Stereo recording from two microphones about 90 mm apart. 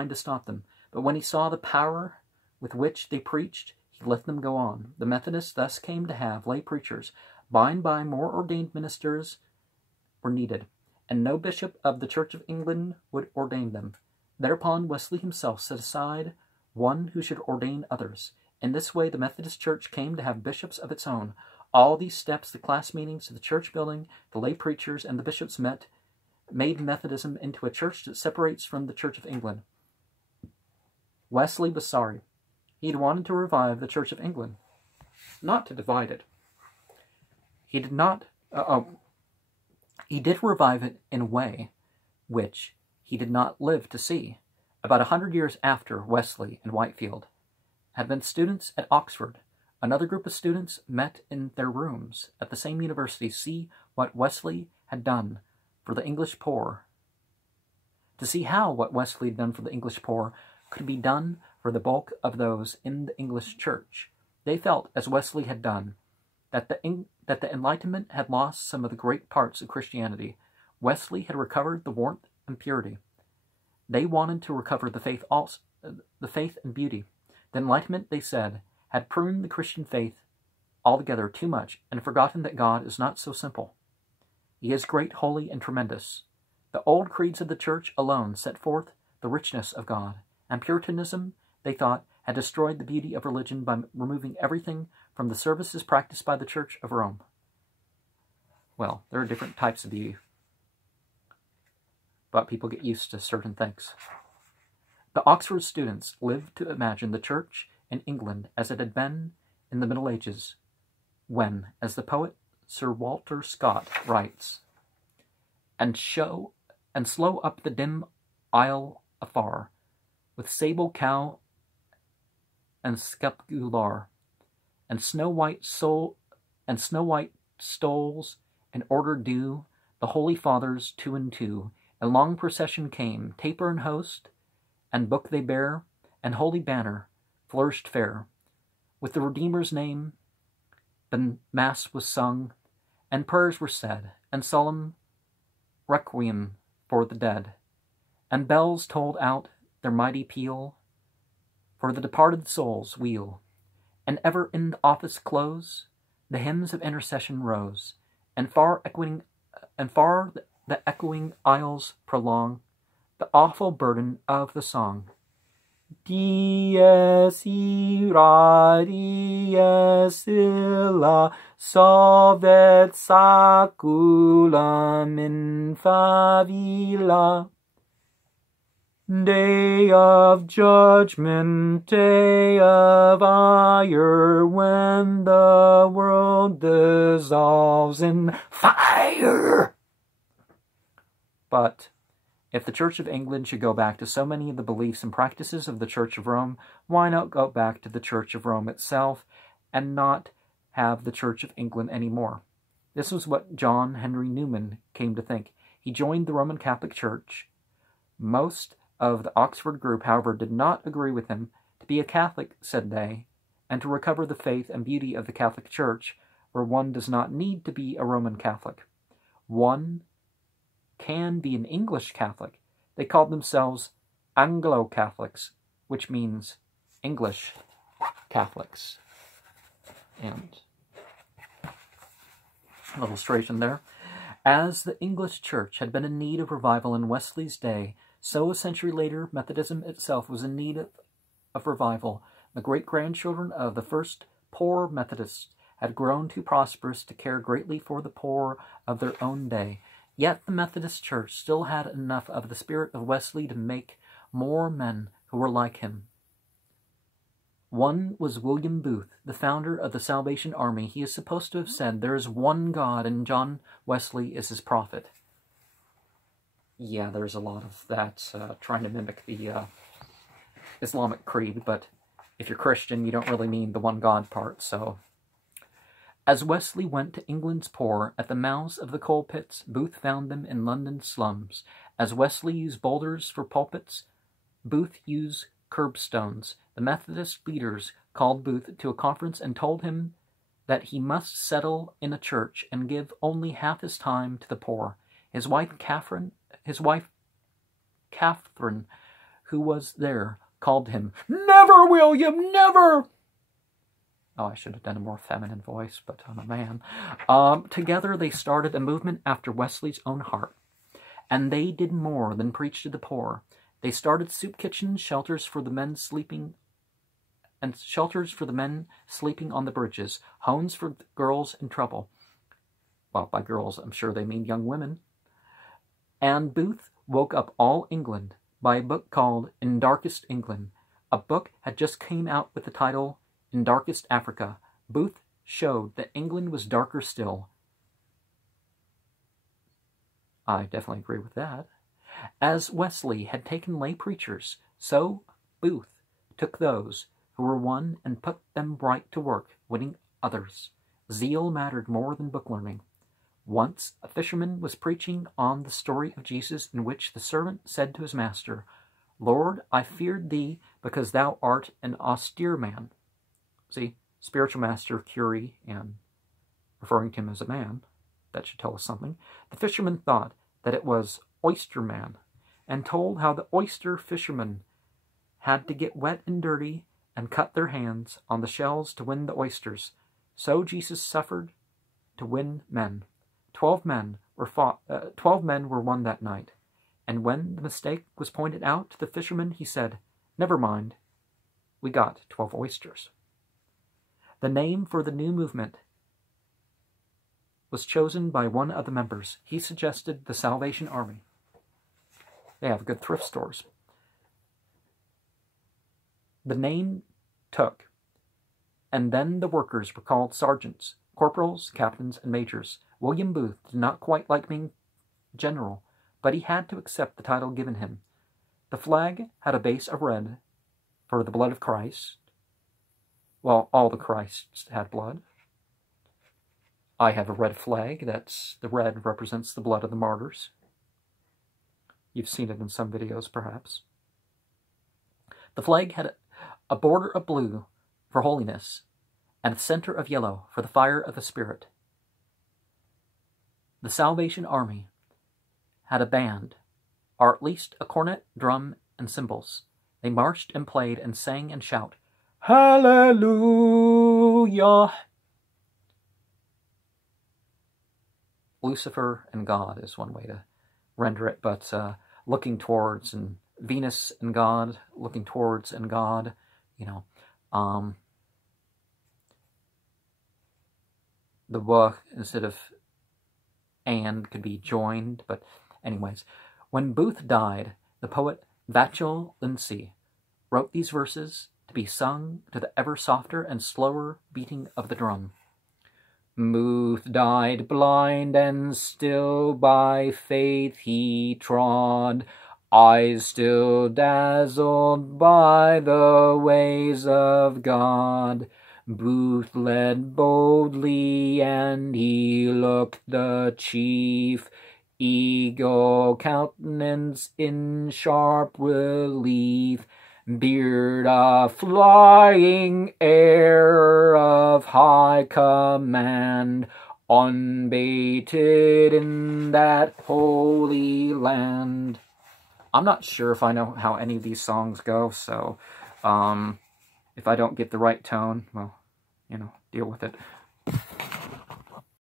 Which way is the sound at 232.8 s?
30° right (ahead or behind).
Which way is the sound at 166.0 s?
25° right (ahead or behind).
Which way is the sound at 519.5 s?
30° right (ahead or behind).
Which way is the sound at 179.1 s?
20° right (ahead or behind).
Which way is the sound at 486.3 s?
25° right (ahead or behind).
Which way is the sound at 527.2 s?
25° right (ahead or behind).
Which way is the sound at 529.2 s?
30° right (ahead or behind).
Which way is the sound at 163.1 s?
25° right (ahead or behind).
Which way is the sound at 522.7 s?
50° right (ahead or behind).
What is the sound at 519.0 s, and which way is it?
Speech, 30° right (ahead or behind).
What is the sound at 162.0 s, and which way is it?
Speech, 25° right (ahead or behind).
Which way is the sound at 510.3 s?
20° right (ahead or behind).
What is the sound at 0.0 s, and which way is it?
Speech, 40° right (ahead or behind).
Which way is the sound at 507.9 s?
15° right (ahead or behind).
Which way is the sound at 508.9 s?
15° right (ahead or behind).